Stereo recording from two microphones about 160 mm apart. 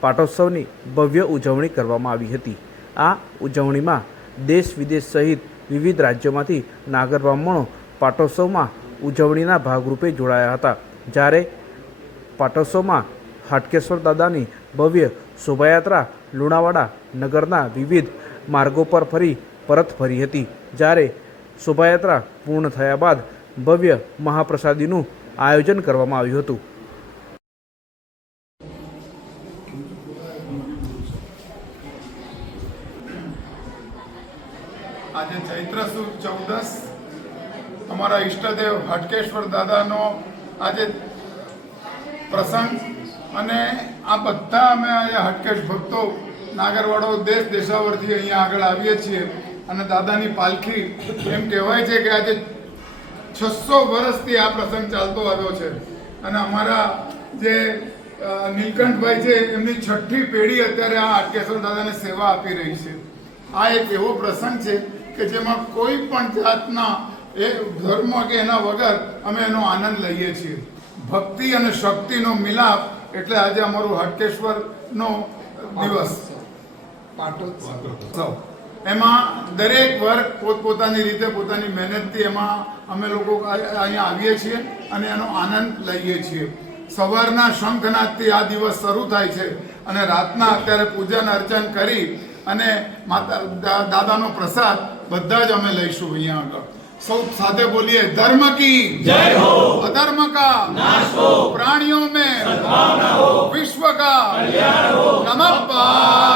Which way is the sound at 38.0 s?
10° right (ahead or behind).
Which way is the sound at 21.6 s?
10° left (ahead or behind).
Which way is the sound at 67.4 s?
30° right (ahead or behind).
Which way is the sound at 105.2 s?
5° right (ahead or behind).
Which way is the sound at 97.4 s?
45° right (ahead or behind).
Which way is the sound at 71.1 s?
10° right (ahead or behind).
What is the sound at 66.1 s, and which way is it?
A man's voice, 20° right (ahead or behind).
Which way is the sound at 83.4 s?
15° right (ahead or behind).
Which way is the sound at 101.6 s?
10° right (ahead or behind).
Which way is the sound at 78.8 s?
15° right (ahead or behind).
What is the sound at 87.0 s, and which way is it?
A man's voice, 15° right (ahead or behind).